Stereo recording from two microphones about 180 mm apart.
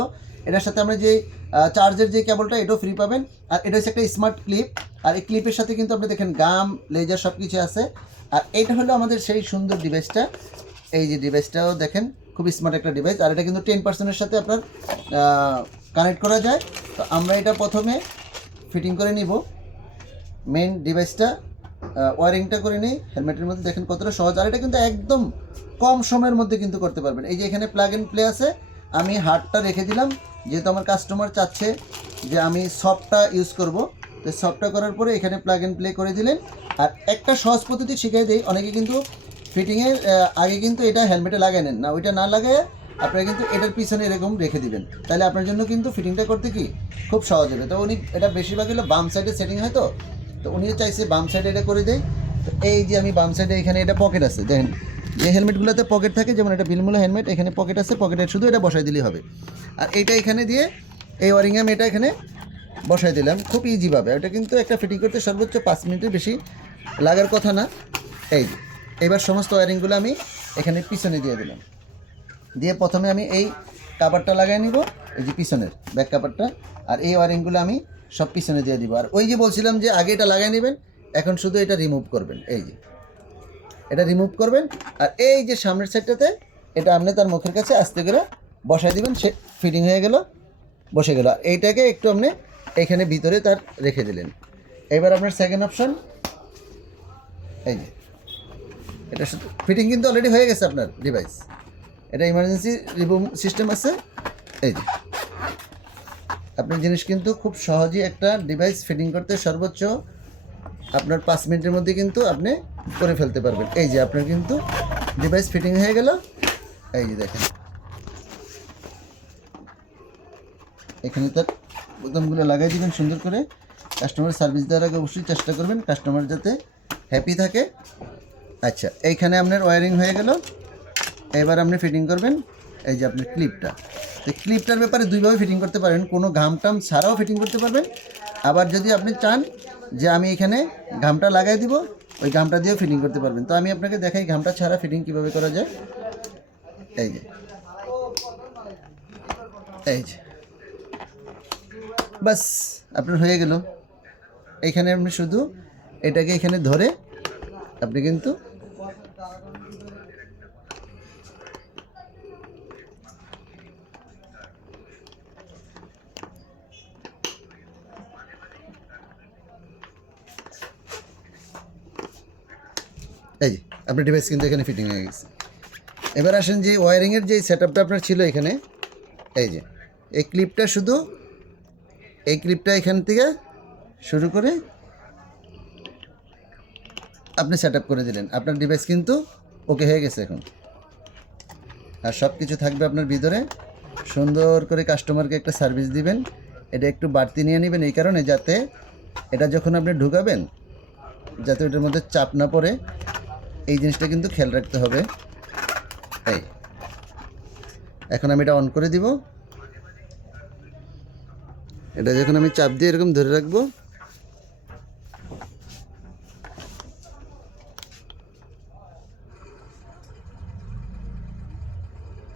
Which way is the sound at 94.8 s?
45° right (ahead or behind).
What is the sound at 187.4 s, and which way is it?
Speech, 60° right (ahead or behind).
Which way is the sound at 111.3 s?
60° right (ahead or behind).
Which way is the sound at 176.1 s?
65° right (ahead or behind).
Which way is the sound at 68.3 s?
70° right (ahead or behind).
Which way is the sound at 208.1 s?
65° right (ahead or behind).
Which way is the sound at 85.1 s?
65° right (ahead or behind).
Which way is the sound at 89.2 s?
35° right (ahead or behind).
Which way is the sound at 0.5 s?
40° right (ahead or behind).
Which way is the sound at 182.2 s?
65° right (ahead or behind).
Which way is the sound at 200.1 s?
45° right (ahead or behind).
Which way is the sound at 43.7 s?
40° right (ahead or behind).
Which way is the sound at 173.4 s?
65° right (ahead or behind).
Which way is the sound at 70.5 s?
50° right (ahead or behind).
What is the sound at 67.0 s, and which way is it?
Speech, 55° right (ahead or behind).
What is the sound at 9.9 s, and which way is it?
Speech, 65° right (ahead or behind).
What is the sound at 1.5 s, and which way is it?
Speech, 25° right (ahead or behind).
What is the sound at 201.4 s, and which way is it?
Speech, 45° right (ahead or behind).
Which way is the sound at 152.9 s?
65° right (ahead or behind).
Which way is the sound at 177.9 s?
55° right (ahead or behind).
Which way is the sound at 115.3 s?
60° right (ahead or behind).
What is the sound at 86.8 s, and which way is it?
Speech, 40° right (ahead or behind).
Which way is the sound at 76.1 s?
30° right (ahead or behind).